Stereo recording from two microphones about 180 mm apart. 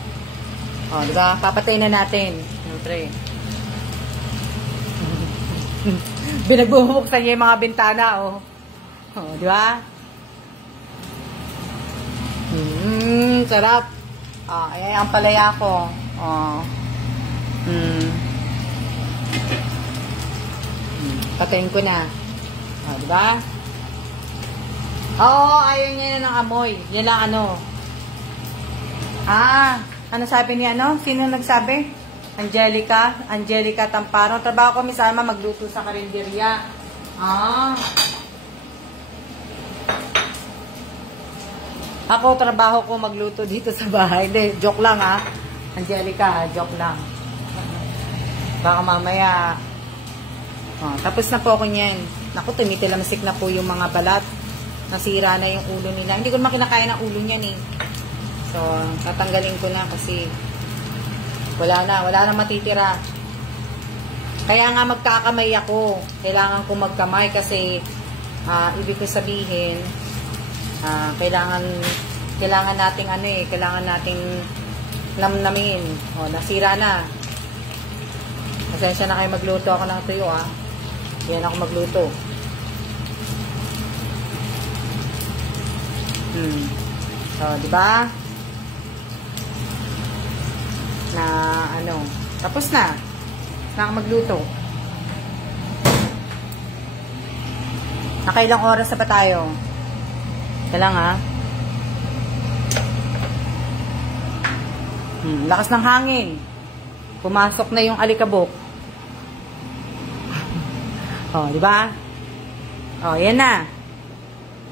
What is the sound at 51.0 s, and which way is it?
A woman's voice, 10° right (ahead or behind).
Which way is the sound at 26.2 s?
25° right (ahead or behind).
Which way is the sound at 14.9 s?
20° right (ahead or behind).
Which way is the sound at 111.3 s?
15° right (ahead or behind).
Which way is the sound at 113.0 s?
10° right (ahead or behind).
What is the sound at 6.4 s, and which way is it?
A woman's voice, 20° right (ahead or behind).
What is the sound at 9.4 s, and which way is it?
A woman's voice, 20° right (ahead or behind).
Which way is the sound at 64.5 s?
20° right (ahead or behind).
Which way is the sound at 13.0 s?
15° right (ahead or behind).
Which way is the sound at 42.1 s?
25° right (ahead or behind).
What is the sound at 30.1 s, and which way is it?
A woman's voice, 15° right (ahead or behind).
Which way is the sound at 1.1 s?
20° right (ahead or behind).